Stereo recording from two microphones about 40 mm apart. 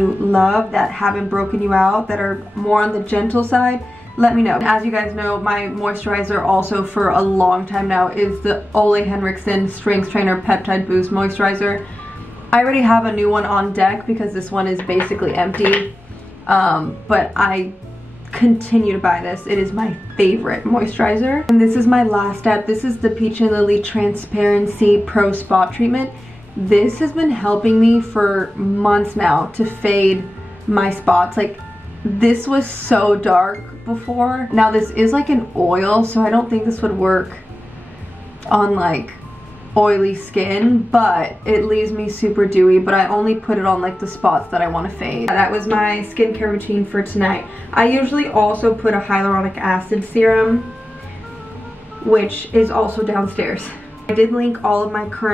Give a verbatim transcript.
love that haven't broken you out, that are more on the gentle side, let me know. As you guys know, my moisturizer also for a long time now is the Ole Henriksen Strength Trainer Peptide Boost Moisturizer. I already have a new one on deck because this one is basically empty, um, but I continue to buy this. It is my favorite moisturizer. And this is my last step. This is the Peach and Lily Transparency Pro Spot Treatment. This has been helping me for months now to fade my spots. Like, this was so dark before. Now this is like an oil, so I don't think this would work on like oily skin, but it leaves me super dewy. But I only put it on like the spots that I want to fade. That was my skincare routine for tonight. I usually also put a hyaluronic acid serum, which is also downstairs. I did link all of my current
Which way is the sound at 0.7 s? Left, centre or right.
Centre.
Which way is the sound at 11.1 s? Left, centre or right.
Left.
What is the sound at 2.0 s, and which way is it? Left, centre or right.
A woman's voice, left.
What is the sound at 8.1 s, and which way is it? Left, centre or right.
A woman's voice, left.